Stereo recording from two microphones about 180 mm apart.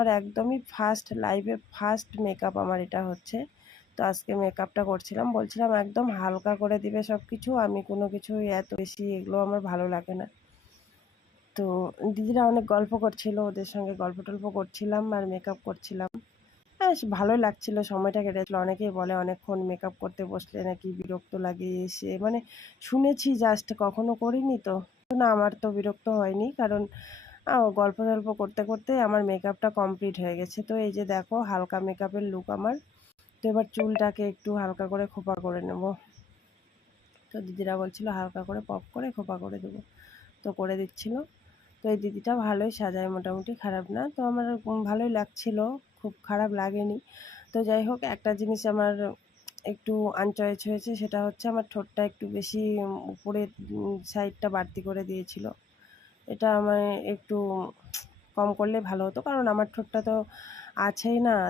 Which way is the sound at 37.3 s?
15° left (ahead or behind).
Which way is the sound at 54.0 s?
15° left (ahead or behind).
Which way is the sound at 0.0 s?
20° left (ahead or behind).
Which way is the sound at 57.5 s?
10° left (ahead or behind).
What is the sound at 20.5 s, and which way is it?
Speech, 15° left (ahead or behind).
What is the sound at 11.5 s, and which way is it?
Speech, 25° left (ahead or behind).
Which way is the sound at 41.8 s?
15° left (ahead or behind).